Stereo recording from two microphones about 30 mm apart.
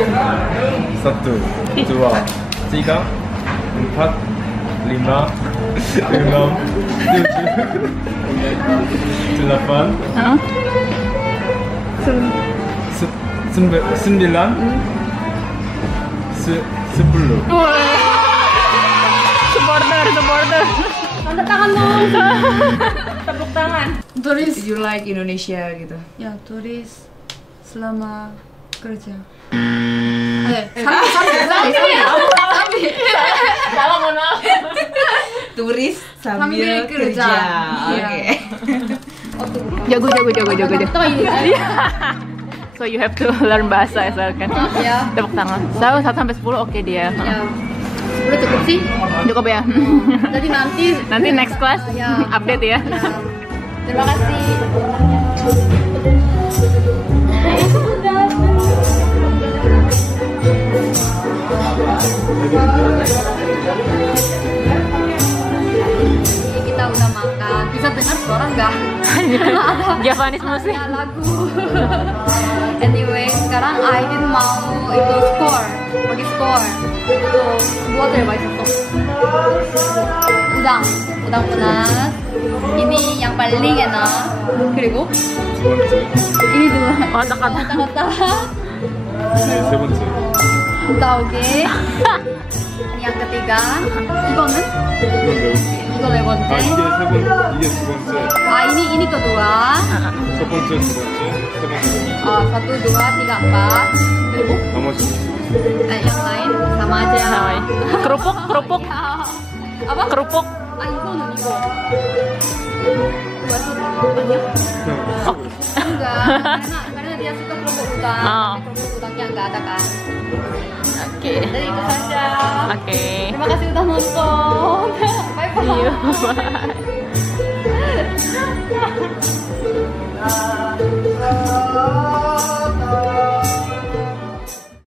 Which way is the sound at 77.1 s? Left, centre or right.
Left.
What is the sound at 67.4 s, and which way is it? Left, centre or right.
Speech, centre.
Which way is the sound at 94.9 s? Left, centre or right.
Left.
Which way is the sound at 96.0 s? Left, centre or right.
Centre.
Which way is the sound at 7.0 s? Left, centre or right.
Centre.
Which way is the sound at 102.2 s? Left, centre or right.
Left.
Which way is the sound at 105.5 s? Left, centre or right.
Centre.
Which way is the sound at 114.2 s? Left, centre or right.
Centre.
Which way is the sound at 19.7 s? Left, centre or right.
Centre.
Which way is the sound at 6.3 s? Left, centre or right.
Centre.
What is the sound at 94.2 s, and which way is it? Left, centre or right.
Speech, centre.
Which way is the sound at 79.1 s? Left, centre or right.
Left.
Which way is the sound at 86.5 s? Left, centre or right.
Centre.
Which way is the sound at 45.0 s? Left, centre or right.
Centre.